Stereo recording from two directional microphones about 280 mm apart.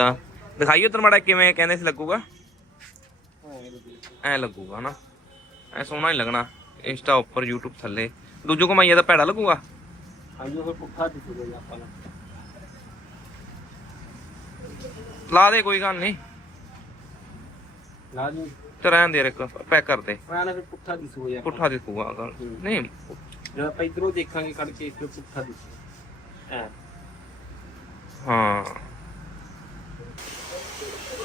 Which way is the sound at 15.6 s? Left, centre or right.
Centre.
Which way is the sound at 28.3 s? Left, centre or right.
Centre.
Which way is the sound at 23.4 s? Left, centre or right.
Left.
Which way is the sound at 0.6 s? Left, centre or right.
Centre.